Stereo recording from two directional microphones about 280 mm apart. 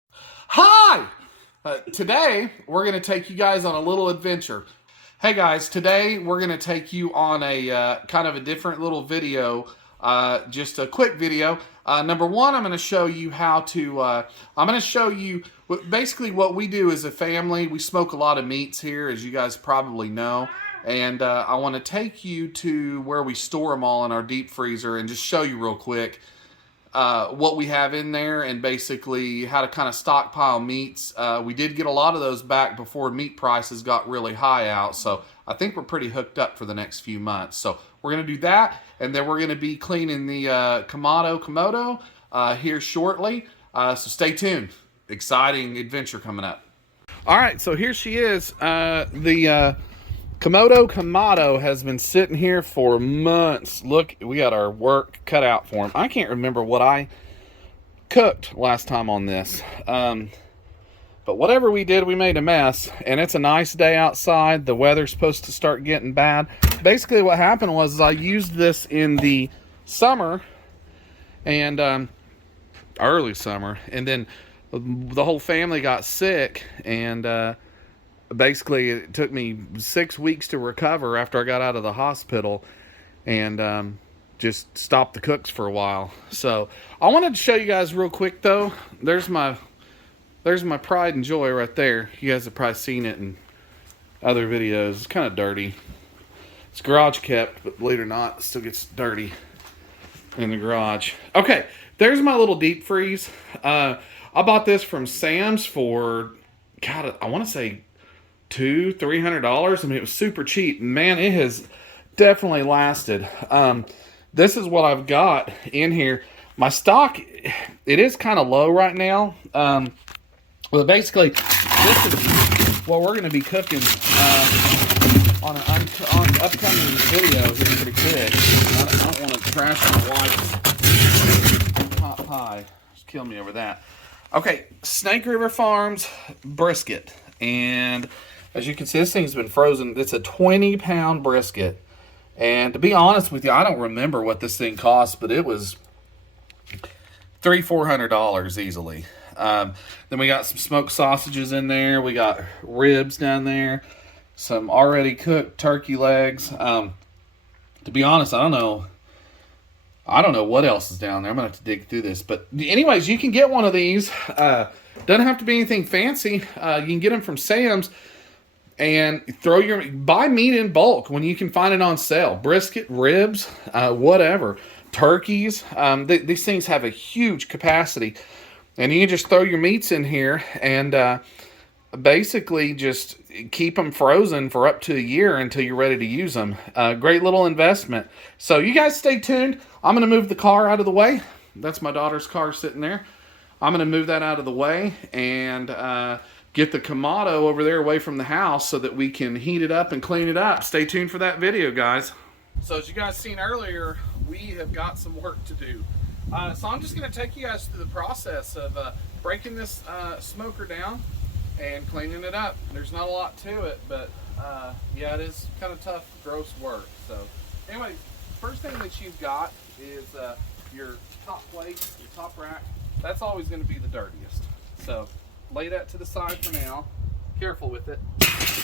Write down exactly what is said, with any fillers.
Hi! Uh, today, we're going to take you guys on a little adventure. Hey guys, today we're going to take you on a uh, kind of a different little video, uh, just a quick video. Uh, number one, I'm going to show you how to, uh, I'm going to show you, basically what we do as a family. We smoke a lot of meats here, as you guys probably know. And uh, I want to take you to where we store them all in our deep freezer and just show you real quick Uh, what we have in there and basically how to kind of stockpile meats. Uh, we did get a lot of those back before meat prices got really high out, so I think we're pretty hooked up for the next few months. So we're going to do that, and then we're going to be cleaning the uh, Kamado Komodo uh, here shortly. Uh, so stay tuned. Exciting adventure coming up. All right, so here she is. Uh, the uh, Komodo Kamado has been sitting here for months. Look, we got our work cut out for him. I can't remember what I cooked last time on this. Um, but whatever we did, we made a mess. And it's a nice day outside. The weather's supposed to start getting bad. Basically what happened was I used this in the summer and um, early summer. And then the whole family got sick and... Uh, Basically, it took me six weeks to recover after I got out of the hospital and um, just stopped the cooks for a while. So I wanted to show you guys real quick, though. There's my there's my pride and joy right there. You guys have probably seen it in other videos. It's kind of dirty. It's garage kept, but believe it or not, it still gets dirty in the garage. Okay, there's my little deep freeze. Uh, I bought this from Sam's for, God, I want to say two, three hundred dollars. I mean, it was super cheap. Man, it has definitely lasted. Um, this is what I've got in here. My stock, it is kind of low right now. Um, well, basically, this is what we're going to be cooking uh, on an un on upcoming video here pretty quick. I don't, I don't want to trash my wife's pot pie. Just kill me over that. Okay, Snake River Farms brisket. And as you can see, this thing's been frozen. It's a twenty pound brisket. And to be honest with you, I don't remember what this thing cost, but it was three, four hundred dollars easily. Um, then we got some smoked sausages in there. We got ribs down there. Some already cooked turkey legs. Um, to be honest, I don't know. I don't know what else is down there. I'm going to have to dig through this. But anyways, you can get one of these. Uh, doesn't have to be anything fancy. Uh, you can get them from Sam's. And throw your, buy meat in bulk when you can find it on sale. Brisket, ribs, uh, whatever. Turkeys. Um, th these things have a huge capacity. And you can just throw your meats in here and uh, basically just keep them frozen for up to a year until you're ready to use them. Uh, great little investment. So you guys stay tuned. I'm going to move the car out of the way. That's my daughter's car sitting there. I'm going to move that out of the way and... Uh, get the Kamado over there away from the house so that we can heat it up and clean it up. Stay tuned for that video, guys. So as you guys seen earlier, we have got some work to do. Uh, so I'm just going to take you guys through the process of uh, breaking this uh, smoker down and cleaning it up. There's not a lot to it, but uh, yeah, it is kind of tough, gross work. So anyway, first thing that you've got is uh, your top plate, your top rack. That's always going to be the dirtiest. So lay that to the side for now. Careful with it.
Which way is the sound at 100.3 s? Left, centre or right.
Centre.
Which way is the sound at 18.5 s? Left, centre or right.
Centre.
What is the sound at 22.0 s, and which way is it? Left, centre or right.
Speech, centre.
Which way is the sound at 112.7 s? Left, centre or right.
Left.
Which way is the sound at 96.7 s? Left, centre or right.
Centre.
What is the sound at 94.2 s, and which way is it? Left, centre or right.
Speech, centre.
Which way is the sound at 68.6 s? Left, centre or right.
Left.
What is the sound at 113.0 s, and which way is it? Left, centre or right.
Speech, centre.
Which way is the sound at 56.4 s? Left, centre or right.
Left.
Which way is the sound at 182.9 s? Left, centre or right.
Centre.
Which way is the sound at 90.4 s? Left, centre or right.
Centre.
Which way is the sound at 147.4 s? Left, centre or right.
Centre.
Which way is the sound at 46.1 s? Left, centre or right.
Centre.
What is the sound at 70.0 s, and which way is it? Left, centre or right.
Speech, centre.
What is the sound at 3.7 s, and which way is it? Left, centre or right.
Speech, left.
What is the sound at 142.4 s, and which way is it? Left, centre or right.
Speech, centre.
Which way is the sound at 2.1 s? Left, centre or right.
Centre.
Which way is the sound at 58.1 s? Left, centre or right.
Centre.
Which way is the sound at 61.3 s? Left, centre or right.
Centre.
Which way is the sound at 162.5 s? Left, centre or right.
Centre.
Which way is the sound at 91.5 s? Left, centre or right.
Centre.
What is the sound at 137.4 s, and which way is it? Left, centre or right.
Speech, centre.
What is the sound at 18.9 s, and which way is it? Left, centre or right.
Speech, centre.